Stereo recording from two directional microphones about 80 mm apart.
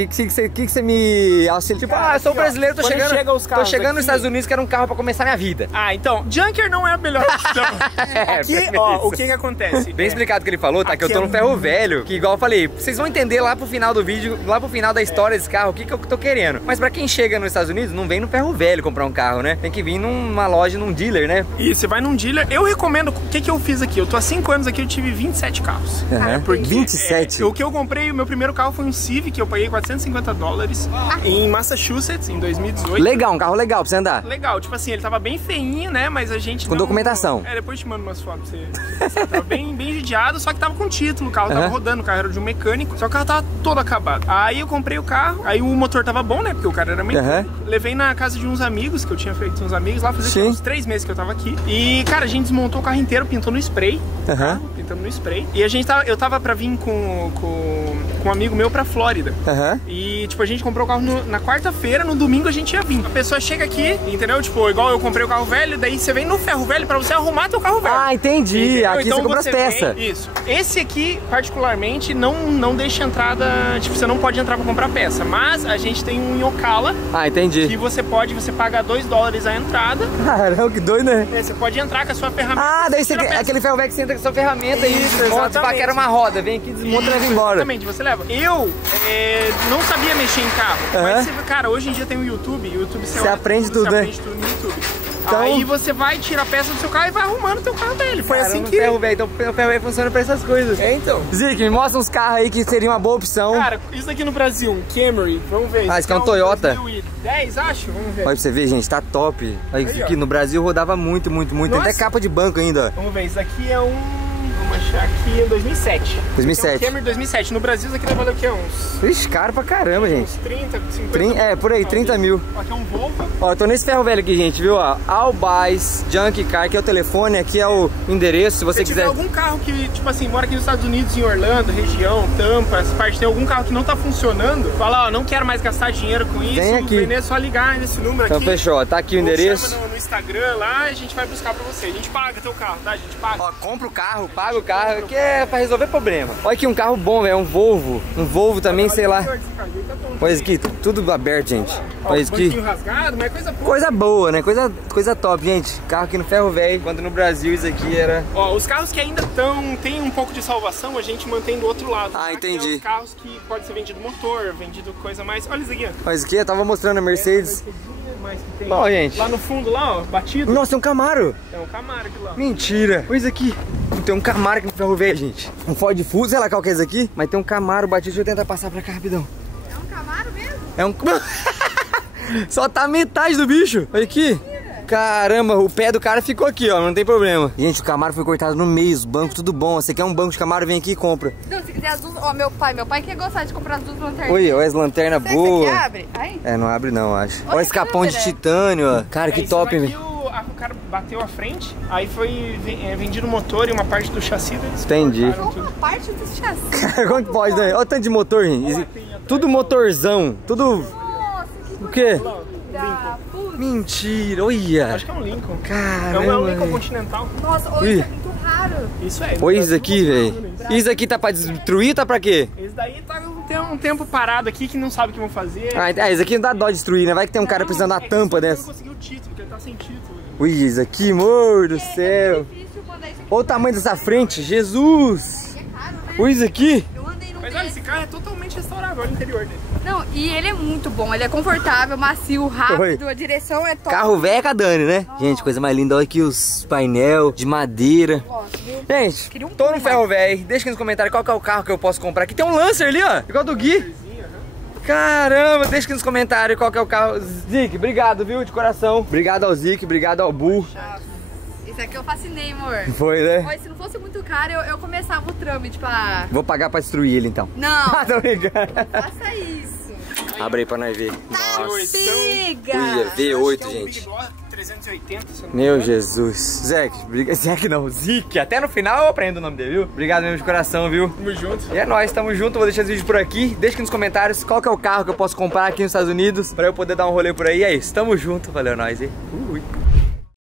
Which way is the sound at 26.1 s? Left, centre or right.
Right.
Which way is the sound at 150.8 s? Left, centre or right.
Left.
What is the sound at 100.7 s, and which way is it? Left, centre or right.
Speech, right.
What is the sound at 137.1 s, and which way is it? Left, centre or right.
Speech, centre.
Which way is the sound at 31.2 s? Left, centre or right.
Left.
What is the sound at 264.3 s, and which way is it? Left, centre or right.
Speech, centre.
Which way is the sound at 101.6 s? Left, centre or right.
Centre.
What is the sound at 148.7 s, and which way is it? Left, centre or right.
Speech, left.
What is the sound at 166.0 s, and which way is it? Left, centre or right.
Speech, right.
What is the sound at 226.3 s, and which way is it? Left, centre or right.
Speech, right.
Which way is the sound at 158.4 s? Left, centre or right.
Left.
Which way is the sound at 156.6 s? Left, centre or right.
Right.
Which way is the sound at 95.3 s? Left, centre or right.
Centre.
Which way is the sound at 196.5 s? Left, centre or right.
Right.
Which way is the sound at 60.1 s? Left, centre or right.
Centre.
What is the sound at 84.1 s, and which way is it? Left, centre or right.
Speech, centre.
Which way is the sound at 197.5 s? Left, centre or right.
Right.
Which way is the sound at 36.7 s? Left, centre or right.
Right.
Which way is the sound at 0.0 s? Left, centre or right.
Right.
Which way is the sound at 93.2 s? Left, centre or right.
Right.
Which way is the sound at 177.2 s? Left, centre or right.
Centre.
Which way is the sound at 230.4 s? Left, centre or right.
Right.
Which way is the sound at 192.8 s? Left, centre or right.
Centre.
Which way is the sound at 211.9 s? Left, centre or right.
Right.